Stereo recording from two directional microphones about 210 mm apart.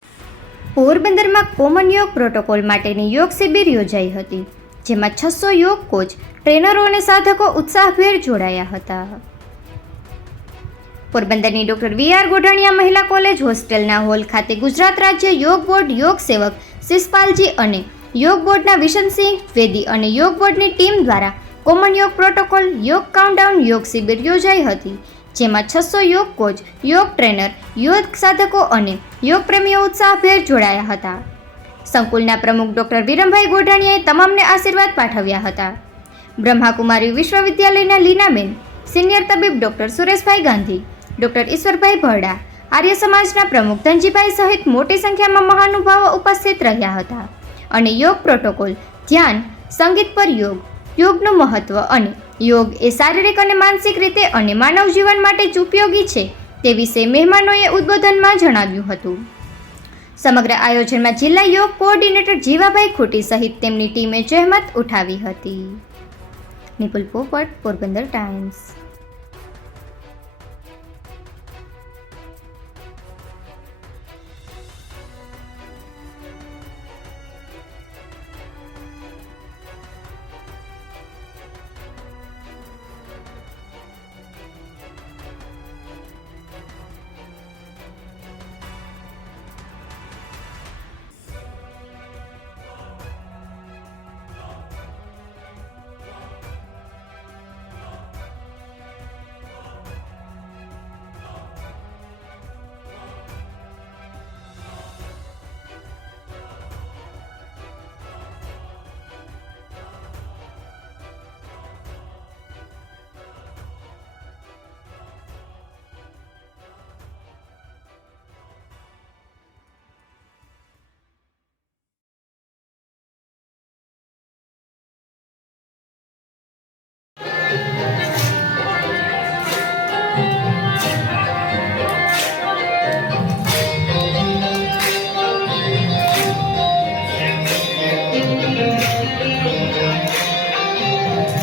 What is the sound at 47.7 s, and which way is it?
A woman's voice, 15° left (ahead or behind).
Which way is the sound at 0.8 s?
10° left (ahead or behind).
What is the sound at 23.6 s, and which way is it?
A woman's voice, 15° left (ahead or behind).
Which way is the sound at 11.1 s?
10° left (ahead or behind).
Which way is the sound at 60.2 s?
15° left (ahead or behind).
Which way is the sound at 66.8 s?
15° left (ahead or behind).